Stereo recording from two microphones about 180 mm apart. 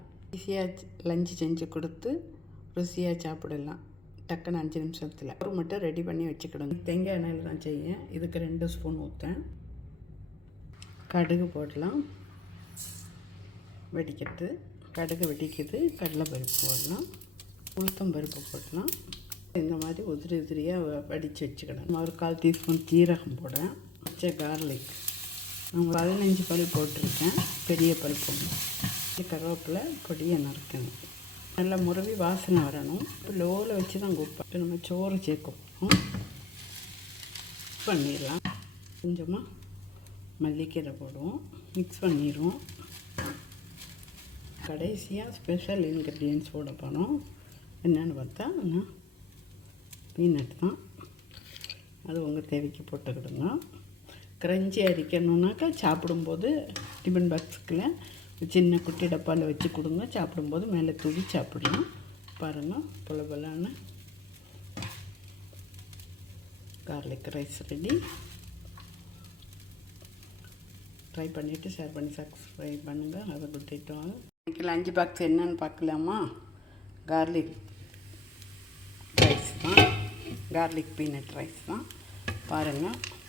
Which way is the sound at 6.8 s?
45° left (ahead or behind).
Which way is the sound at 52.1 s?
40° left (ahead or behind).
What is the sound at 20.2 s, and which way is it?
A woman's voice, 40° left (ahead or behind).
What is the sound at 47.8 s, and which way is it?
Speech, 40° left (ahead or behind).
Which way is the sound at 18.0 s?
35° left (ahead or behind).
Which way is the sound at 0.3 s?
Centre (ahead or behind).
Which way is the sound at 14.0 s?
40° left (ahead or behind).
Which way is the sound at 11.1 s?
35° left (ahead or behind).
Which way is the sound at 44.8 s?
45° left (ahead or behind).